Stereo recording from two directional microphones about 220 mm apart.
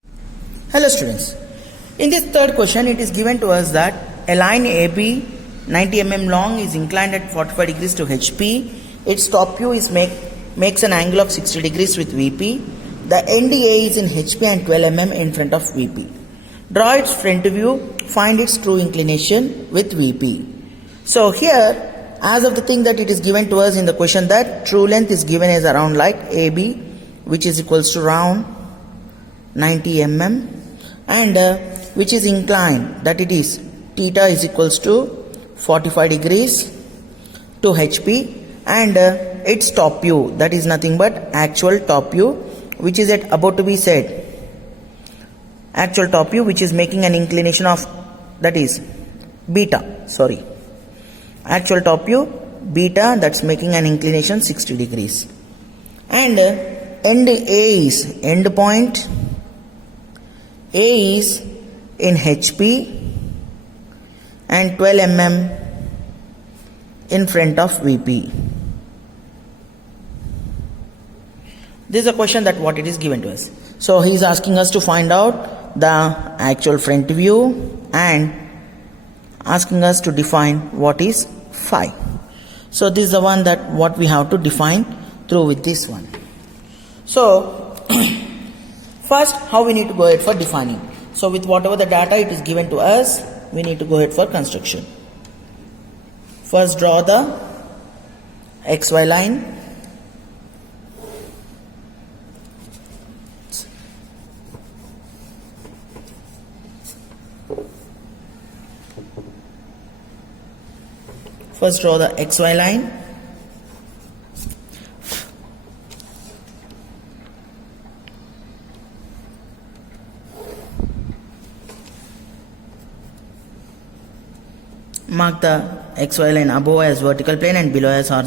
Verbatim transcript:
Hello students, in this third question it is given to us that a line A B ninety millimeters long is inclined at forty-five degrees to H P. Its top view is make, makes an angle of sixty degrees with V P. The end A is in H P and twelve millimeters in front of V P. Draw its front view, find its true inclination with V P. So here, as of the thing that it is given to us in the question that true length is given as around like A B, which is equals to around ninety millimeters, and uh, which is inclined, that it is theta is equals to forty-five degrees to H P, and uh, its top view, that is nothing but actual top view, which is at about to be said actual top view, which is making an inclination of, that is beta, sorry actual top view beta, that's making an inclination sixty degrees, and uh, end A is end point A is in H P and twelve millimeters in front of V P. This is a question that what it is given to us. So he is asking us to find out the actual front view and asking us to define what is phi. So this is the one that what we have to define through with this one. So first, how we need to go ahead for defining. So with whatever the data it is given to us, we need to go ahead for construction. First draw the X Y line. First draw the X Y line. Mark the X Y line above as vertical plane and below as horizontal.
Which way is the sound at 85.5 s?
15° right (ahead or behind).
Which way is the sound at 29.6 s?
15° right (ahead or behind).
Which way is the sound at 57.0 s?
15° right (ahead or behind).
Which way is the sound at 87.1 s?
10° right (ahead or behind).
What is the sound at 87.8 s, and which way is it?
Cough, 25° right (ahead or behind).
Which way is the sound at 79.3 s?
15° right (ahead or behind).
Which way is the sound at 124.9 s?
45° right (ahead or behind).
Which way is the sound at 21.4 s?
15° right (ahead or behind).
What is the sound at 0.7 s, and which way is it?
A woman's voice, 15° right (ahead or behind).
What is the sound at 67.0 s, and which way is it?
A man's voice, 15° right (ahead or behind).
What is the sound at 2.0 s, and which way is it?
A woman's voice, 35° right (ahead or behind).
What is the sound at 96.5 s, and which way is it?
A man's voice, 35° right (ahead or behind).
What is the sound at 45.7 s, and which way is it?
A woman's voice, 10° right (ahead or behind).